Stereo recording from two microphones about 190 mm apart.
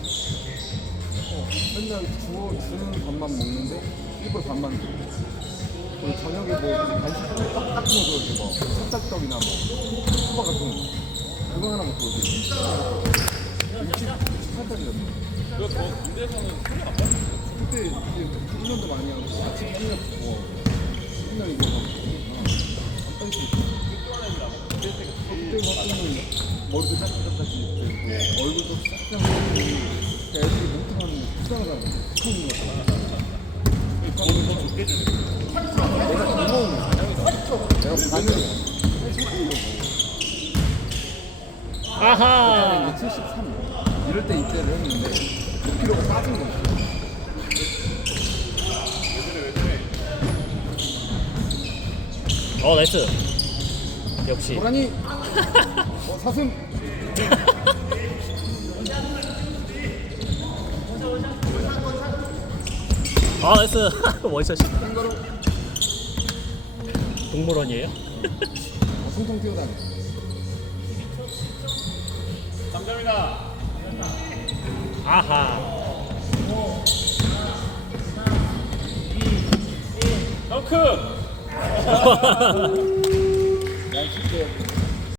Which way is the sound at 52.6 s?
40° left (ahead or behind).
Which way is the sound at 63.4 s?
25° right (ahead or behind).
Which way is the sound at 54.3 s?
45° left (ahead or behind).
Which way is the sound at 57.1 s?
40° left (ahead or behind).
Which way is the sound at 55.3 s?
40° left (ahead or behind).